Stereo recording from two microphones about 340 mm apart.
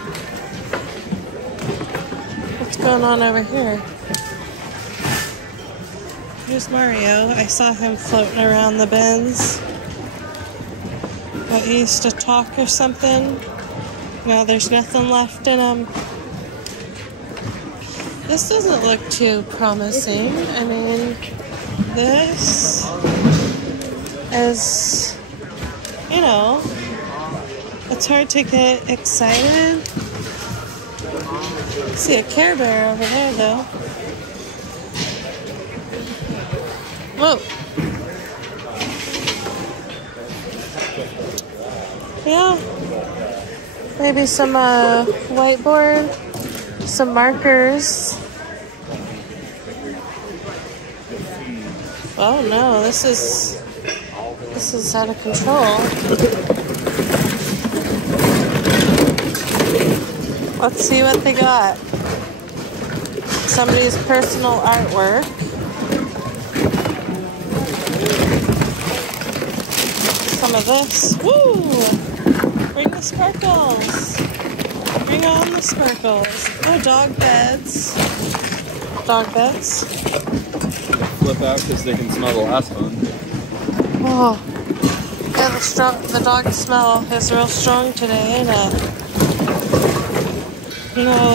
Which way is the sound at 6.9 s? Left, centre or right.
Right.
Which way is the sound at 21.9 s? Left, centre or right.
Centre.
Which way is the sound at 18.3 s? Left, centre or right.
Centre.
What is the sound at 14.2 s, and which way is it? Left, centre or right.
Speech, centre.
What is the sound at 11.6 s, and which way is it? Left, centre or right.
Speech, centre.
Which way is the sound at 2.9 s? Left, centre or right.
Centre.